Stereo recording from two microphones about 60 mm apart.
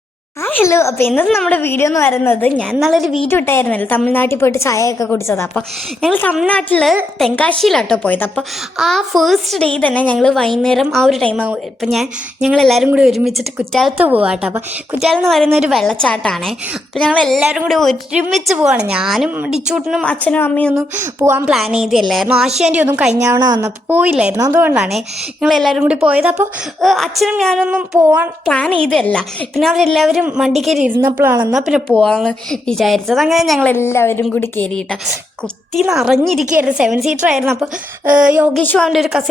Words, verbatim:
ആ ഹലോ. അപ്പോൾ ഇന്നത്തെ നമ്മുടെ വീഡിയോ എന്ന് പറയുന്നത്, ഞാൻ നല്ലൊരു വീഡിയോ ഇട്ടായിരുന്നല്ലോ തമിഴ്നാട്ടിൽ പോയിട്ട് ചായയൊക്കെ കുടിച്ചത്. അപ്പോൾ ഞങ്ങൾ തമിഴ്നാട്ടിൽ തെങ്കാശിയിലാട്ടോ പോയത്. അപ്പോൾ ആ ഫസ്റ്റ് ഡേ തന്നെ ഞങ്ങൾ വൈകുന്നേരം ആ ഒരു ടൈം ഇപ്പം ഞാൻ ഞങ്ങളെല്ലാവരും കൂടി ഒരുമിച്ചിട്ട് കുറ്റാലത്ത് പോകാട്ടോ. അപ്പോൾ കുറ്റാലം എന്ന് പറയുന്ന ഒരു വെള്ളച്ചാട്ടമാണേ. അപ്പോൾ ഞങ്ങളെല്ലാവരും കൂടി ഒരുമിച്ച് പോവാണ്. ഞാനും ഡിച്ചൂട്ടനും അച്ഛനും അമ്മയൊന്നും പോകാൻ പ്ലാൻ ചെയ്തില്ലായിരുന്നു. ആശാൻ്റെ ഒന്നും കഴിഞ്ഞാവണ വന്നപ്പോൾ പോയില്ലായിരുന്നു. അതുകൊണ്ടാണ് ഞങ്ങളെല്ലാവരും കൂടി പോയത്. അപ്പോൾ അച്ഛനും ഞാനൊന്നും പോകാൻ പ്ലാൻ ചെയ്തതല്ല. പിന്നെ അവരെല്ലാവരും വണ്ടി കയറി ഇരുന്നപ്പോഴാണെന്നാൽ പിന്നെ പോകാമെന്ന് വിചാരിച്ചത്. അങ്ങനെ ഞങ്ങളെല്ലാവരും കൂടി കയറിയിട്ടാണ് കുത്തി നിറഞ്ഞിരിക്കുകയായിരുന്നു. സെവൻ സീറ്റർ ആയിരുന്നു. അപ്പോൾ യോഗേഷ് അവൻ്റെ ഒരു കസിൻ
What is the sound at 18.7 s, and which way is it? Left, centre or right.
Speech, right.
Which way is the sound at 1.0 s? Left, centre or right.
Left.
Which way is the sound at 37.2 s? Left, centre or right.
Right.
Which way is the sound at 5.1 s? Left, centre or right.
Left.